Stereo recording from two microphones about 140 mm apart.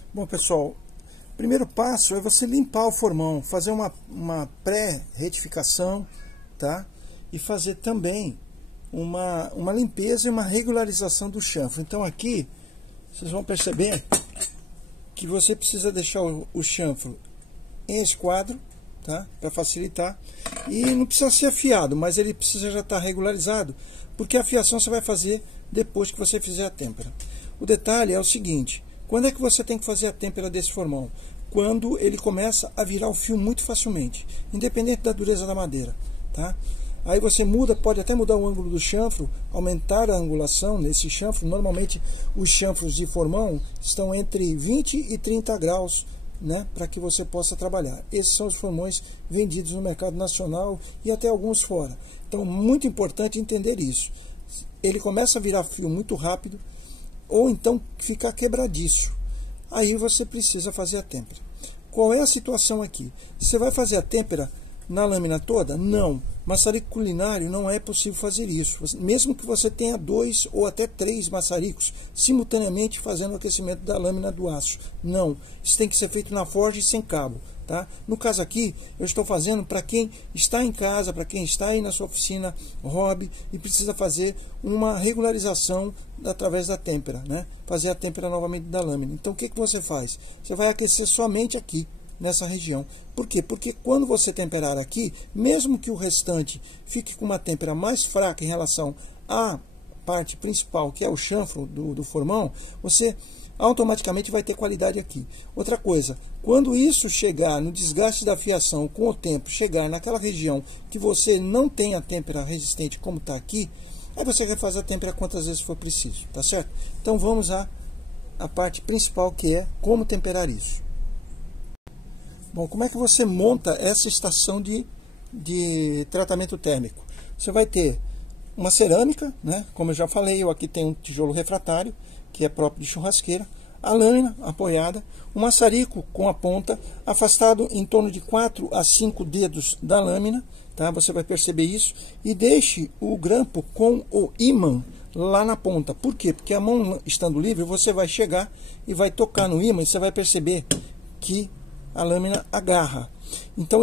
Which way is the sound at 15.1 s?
45° left (ahead or behind).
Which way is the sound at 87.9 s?
35° left (ahead or behind).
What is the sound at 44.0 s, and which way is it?
A man's voice, 35° left (ahead or behind).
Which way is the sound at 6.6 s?
25° left (ahead or behind).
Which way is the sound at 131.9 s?
45° left (ahead or behind).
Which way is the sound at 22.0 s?
35° left (ahead or behind).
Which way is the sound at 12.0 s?
55° left (ahead or behind).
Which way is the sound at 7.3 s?
40° left (ahead or behind).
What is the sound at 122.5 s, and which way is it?
Speech, 25° left (ahead or behind).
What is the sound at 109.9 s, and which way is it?
Speech, 40° left (ahead or behind).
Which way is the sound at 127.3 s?
50° left (ahead or behind).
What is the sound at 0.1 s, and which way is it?
Speech, 20° left (ahead or behind).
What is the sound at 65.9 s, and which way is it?
Speech, 40° left (ahead or behind).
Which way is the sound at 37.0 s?
35° left (ahead or behind).